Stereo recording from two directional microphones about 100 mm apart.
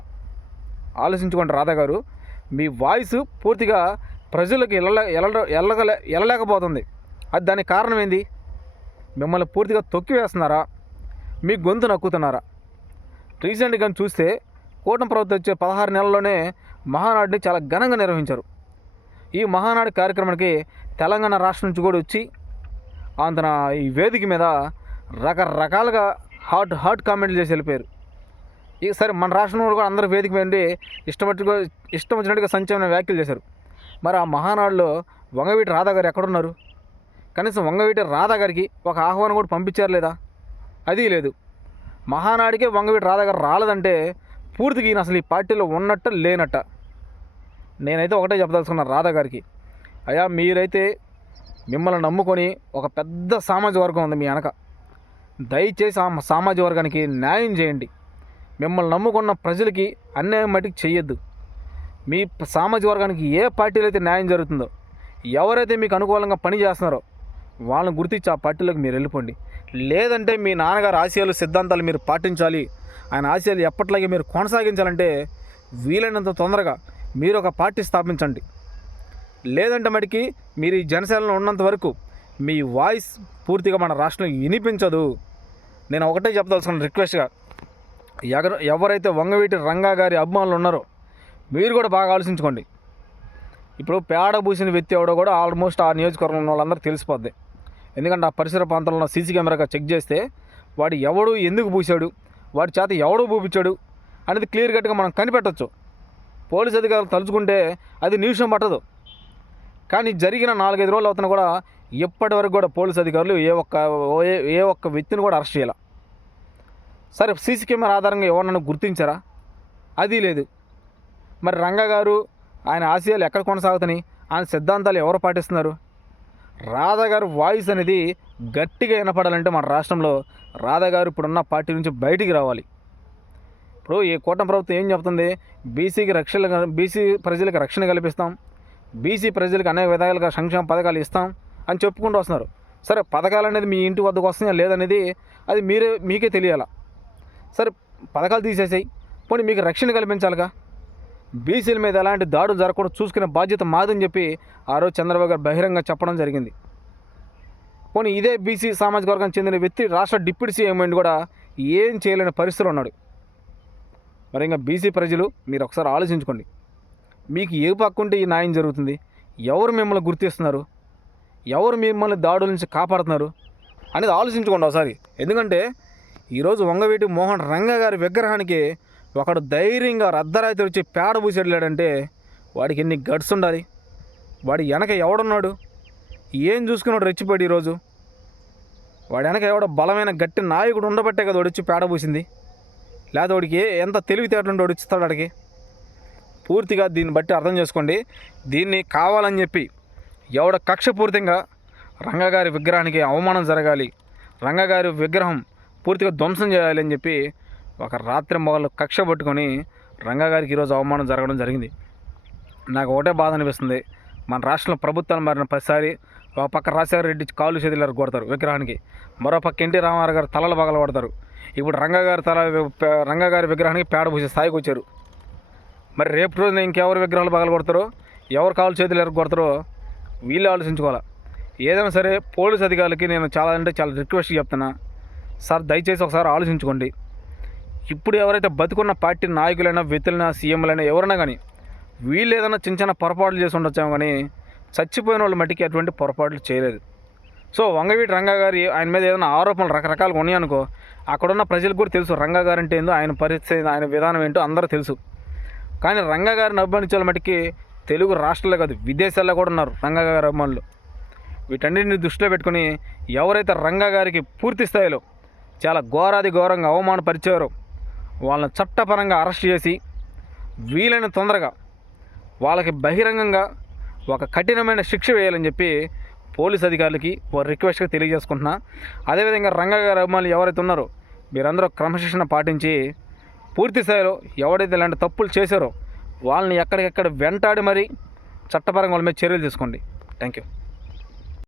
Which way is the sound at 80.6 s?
10° right (ahead or behind).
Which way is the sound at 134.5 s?
30° right (ahead or behind).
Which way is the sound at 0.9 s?
30° right (ahead or behind).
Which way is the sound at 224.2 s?
30° right (ahead or behind).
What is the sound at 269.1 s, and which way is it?
Speech, 30° right (ahead or behind).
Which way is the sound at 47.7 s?
35° right (ahead or behind).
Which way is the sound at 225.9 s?
30° right (ahead or behind).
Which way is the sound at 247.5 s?
30° right (ahead or behind).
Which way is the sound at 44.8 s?
35° right (ahead or behind).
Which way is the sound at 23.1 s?
40° right (ahead or behind).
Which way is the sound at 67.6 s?
35° right (ahead or behind).